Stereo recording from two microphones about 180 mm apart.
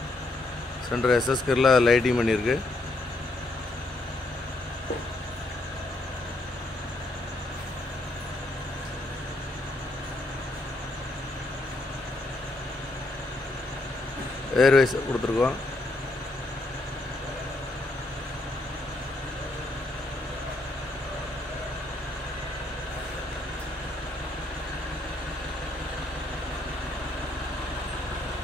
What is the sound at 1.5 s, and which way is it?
Speech, centre (ahead or behind).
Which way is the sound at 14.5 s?
Centre (ahead or behind).